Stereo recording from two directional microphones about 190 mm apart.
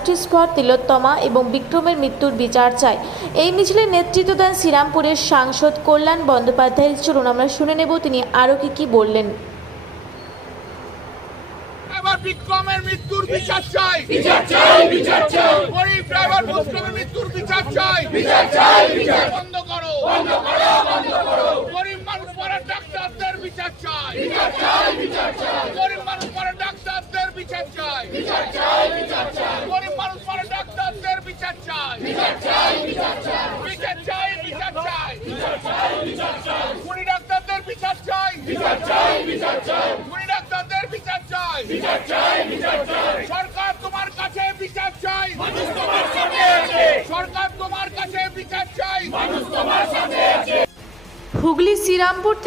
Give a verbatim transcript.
Justice for তিলোত্তমা এবং বিক্রমের মৃত্যুর বিচার চায়। এই মিছিলে নেতৃত্ব দেন শ্রীরামপুরের সাংসদ কল্যাণ বন্দ্যোপাধ্যায়। চলুন আমরা শুনে নেব তিনি আরো কি কি বললেন। বিক্রমের মৃত্যুর বিচার চাই, বিচার চাই, বিচার চাই। গরিব ড্রাইভার বিক্রমের মৃত্যুর বিচার চাই, বিচার চাই, বিচার বন্ধ করো, বন্ধ করো, বন্ধ করো। গরিব মানুষ মারা ডাক্তারদের বিচার চাই, বিচার চাই, বিচার চাই। গরিব মানুষ মারা ডাক্তারদের বিচার চাই, বিচার চাই, বিচার চাই। গরিব মানুষ মারা ডাক্তারদের বিচার চাই, বিচার চাই, বিচার চাই। বিচার চাই, বিচার চাই, বিচার চাই, বিচার চাই। গুণী ডাক্তারদের বিচার চাই, বিচার চাই, বিচার চাই। গুণী ডাক্তারদের বিচার চাই, বিচার চাই, বিচার চাই। সরকার তোমার কাছে বিচার চাই, মানুষ তোমার সাথে আছে। সরকার তোমার কাছে বিচার চাই, মানুষ তোমার সাথে আছে। হুগলি শ্রীরামপুর।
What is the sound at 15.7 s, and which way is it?
Speech, 10° right (ahead or behind).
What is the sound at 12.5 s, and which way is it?
Speech, 5° right (ahead or behind).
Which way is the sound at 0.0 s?
20° right (ahead or behind).